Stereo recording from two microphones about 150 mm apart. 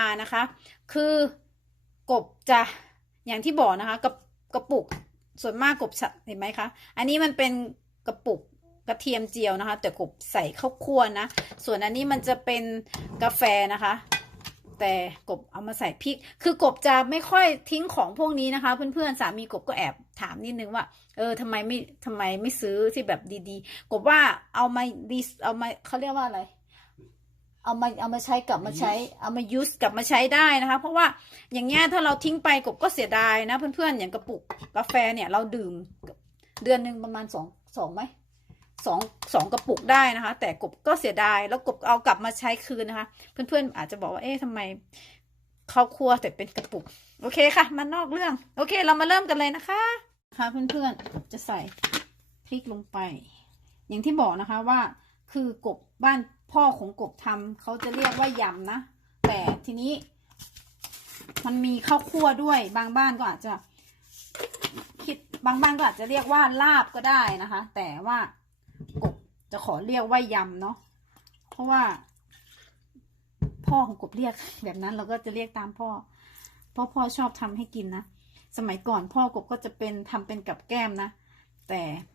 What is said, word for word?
นะคะคือกบจะอย่างที่บอกนะคะกระกระปุกส่วนมากกบเห็นไหมคะอันนี้มันเป็นกระปุกกระเทียมเจียวนะคะแต่กบใส่ข้าวคั่วนะส่วนอันนี้มันจะเป็นกาแฟนะคะแต่กบเอามาใส่พริกคือกบจะไม่ค่อยทิ้งของพวกนี้นะคะเพื่อนๆสามีกบก็แอบถามนิดนึงว่าเออทำไมไม่ทำไมไม่ซื้อที่แบบดีๆกบว่าเอามาดีเอามาเขาเรียกว่าอะไรเอามาเอามาใช้กลับมาใช้เอามายูสกลับมาใช้ได้นะคะเพราะว่าอย่างเงี้ยถ้าเราทิ้งไปกบก็เสียดายนะเพื่อนๆอย่างกระปุกกาแฟเนี่ยเราดื่มเดือนหนึ่งประมาณสองสองไหมสองสองกระปุกได้นะคะแต่กบก็เสียดายแล้วกบเอากลับมาใช้คืนนะคะเพื่อนๆอาจจะบอกว่าเอ๊ะทำไมข้าวคั่วแต่เป็นกระปุกโอเคค่ะมันนอกเรื่องโอเคเรามาเริ่มกันเลยนะคะค่ะเพื่อนๆจะใส่พริกลงไปอย่างที่บอกนะคะว่าคือกบบ้านพ่อของกบทำเขาจะเรียกว่ายำนะแต่ทีนี้มันมีข้าวคั่วด้วยบางบ้านก็อาจจะคิดบางบ้านก็อาจจะเรียกว่าลาบก็ได้นะคะแต่ว่ากบจะขอเรียกว่ายำเนาะเพราะว่าพ่อของกบเรียกแบบนั้นเราก็จะเรียกตามพ่อเพราะพ่อชอบทำให้กินนะสมัยก่อนพ่อกบก็จะเป็นทำเป็นกับแก้มนะแต่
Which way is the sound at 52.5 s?
50° right (ahead or behind).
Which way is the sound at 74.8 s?
45° right (ahead or behind).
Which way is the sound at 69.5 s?
35° right (ahead or behind).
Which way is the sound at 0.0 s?
Centre (ahead or behind).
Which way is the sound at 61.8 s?
45° right (ahead or behind).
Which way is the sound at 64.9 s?
45° right (ahead or behind).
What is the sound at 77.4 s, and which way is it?
Speech, 45° right (ahead or behind).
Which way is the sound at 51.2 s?
40° right (ahead or behind).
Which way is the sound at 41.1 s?
Centre (ahead or behind).